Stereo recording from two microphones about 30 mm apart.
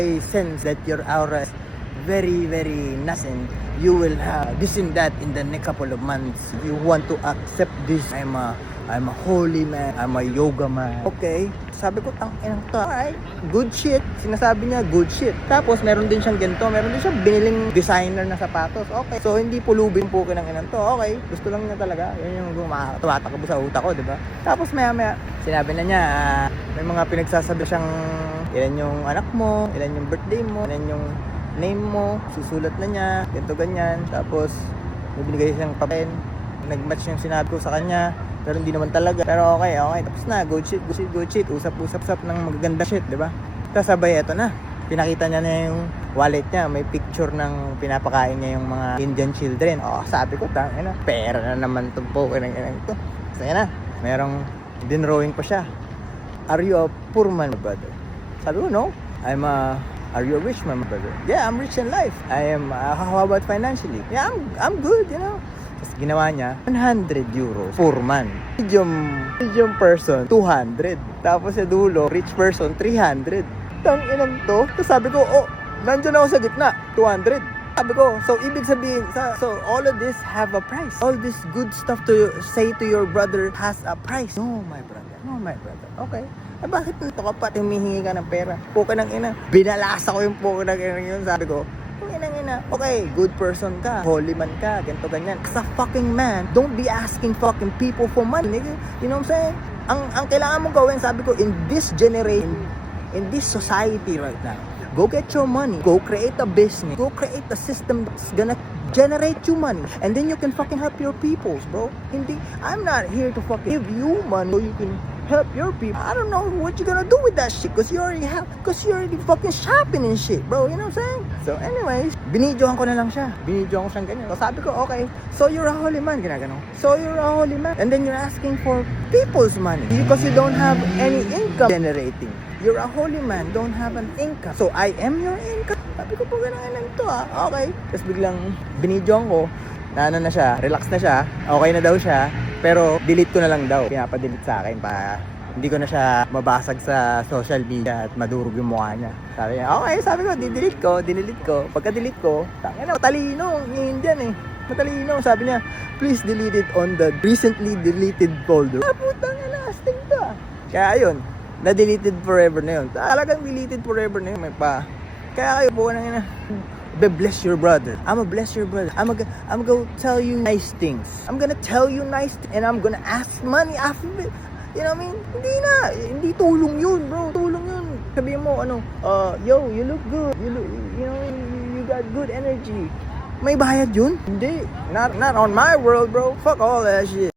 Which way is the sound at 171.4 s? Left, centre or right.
Right.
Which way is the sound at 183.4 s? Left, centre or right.
Right.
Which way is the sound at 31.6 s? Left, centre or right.
Right.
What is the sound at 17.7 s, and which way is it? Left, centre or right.
Speech, right.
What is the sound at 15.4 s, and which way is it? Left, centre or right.
Speech, left.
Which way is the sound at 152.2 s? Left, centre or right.
Left.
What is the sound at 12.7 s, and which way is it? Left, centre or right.
Speech, right.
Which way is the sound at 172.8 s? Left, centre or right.
Right.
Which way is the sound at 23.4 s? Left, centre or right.
Right.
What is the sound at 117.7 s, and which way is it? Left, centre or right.
Speech, right.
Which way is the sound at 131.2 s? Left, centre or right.
Right.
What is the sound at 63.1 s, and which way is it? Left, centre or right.
Speech, right.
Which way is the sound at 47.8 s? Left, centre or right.
Right.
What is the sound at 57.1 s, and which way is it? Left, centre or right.
Speech, right.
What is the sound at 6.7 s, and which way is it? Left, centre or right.
Speech, right.